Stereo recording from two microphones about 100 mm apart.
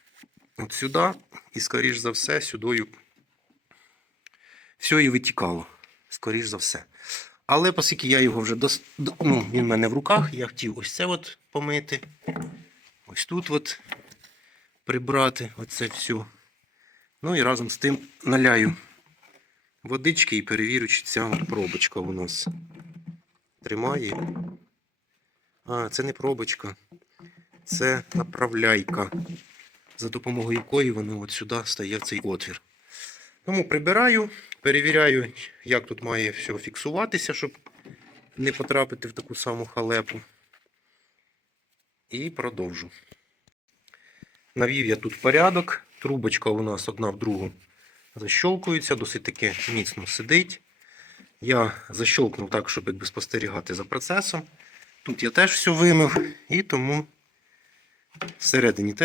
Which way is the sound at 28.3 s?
15° right (ahead or behind).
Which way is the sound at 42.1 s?
15° right (ahead or behind).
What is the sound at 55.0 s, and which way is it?
Speech, 10° right (ahead or behind).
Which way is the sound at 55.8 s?
40° right (ahead or behind).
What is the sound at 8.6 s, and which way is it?
Speech, 40° right (ahead or behind).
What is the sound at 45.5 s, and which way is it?
Speech, 20° right (ahead or behind).